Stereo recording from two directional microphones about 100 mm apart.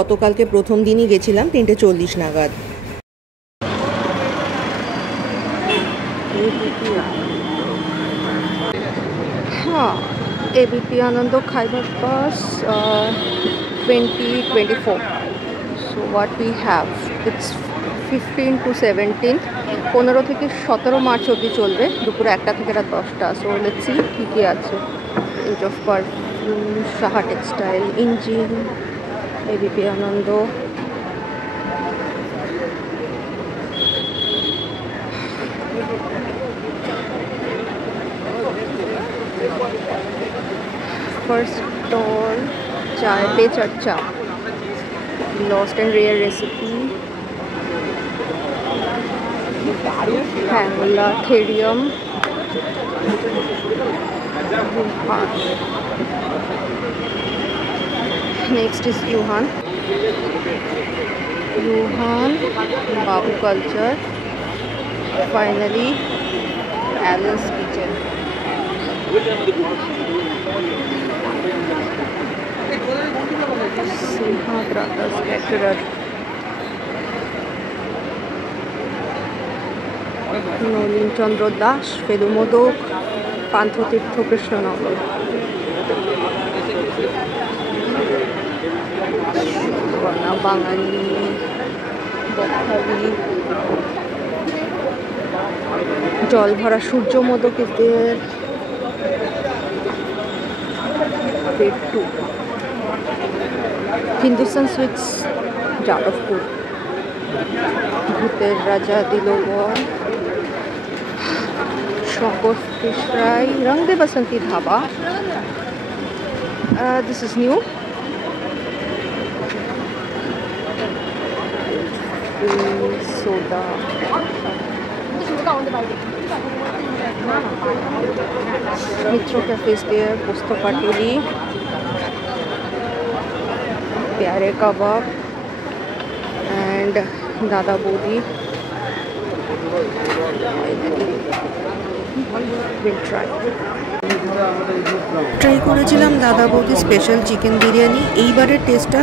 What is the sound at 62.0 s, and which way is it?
Speech, centre (ahead or behind).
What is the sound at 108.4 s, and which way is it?
Speech, centre (ahead or behind).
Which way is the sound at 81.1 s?
5° left (ahead or behind).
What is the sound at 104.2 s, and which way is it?
Speech, centre (ahead or behind).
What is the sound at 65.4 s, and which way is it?
Speech, 10° right (ahead or behind).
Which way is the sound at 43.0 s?
Centre (ahead or behind).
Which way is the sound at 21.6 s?
5° left (ahead or behind).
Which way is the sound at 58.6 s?
Centre (ahead or behind).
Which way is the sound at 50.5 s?
15° left (ahead or behind).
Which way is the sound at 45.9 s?
20° left (ahead or behind).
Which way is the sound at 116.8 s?
Centre (ahead or behind).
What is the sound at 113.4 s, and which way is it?
Speech, 20° left (ahead or behind).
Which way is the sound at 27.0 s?
5° left (ahead or behind).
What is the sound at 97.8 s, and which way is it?
Speech, 30° left (ahead or behind).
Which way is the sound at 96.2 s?
Centre (ahead or behind).